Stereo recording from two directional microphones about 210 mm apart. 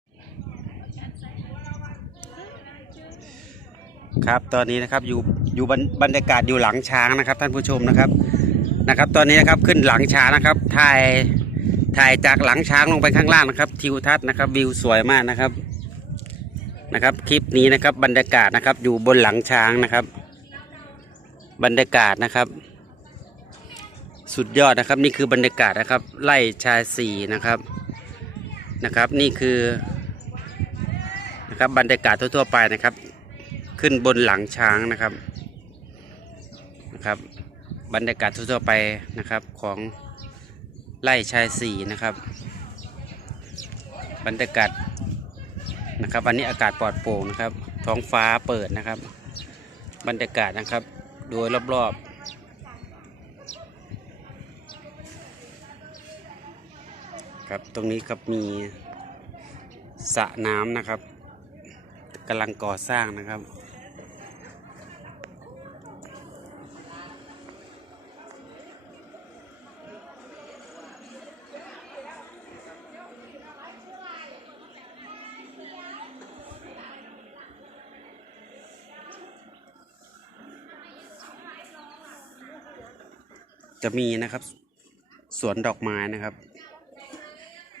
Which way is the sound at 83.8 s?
Centre (ahead or behind).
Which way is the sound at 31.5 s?
5° left (ahead or behind).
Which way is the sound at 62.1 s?
5° right (ahead or behind).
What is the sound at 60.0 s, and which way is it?
Speech, centre (ahead or behind).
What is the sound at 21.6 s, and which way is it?
Speech, 5° left (ahead or behind).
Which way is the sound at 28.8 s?
Centre (ahead or behind).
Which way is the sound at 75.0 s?
30° right (ahead or behind).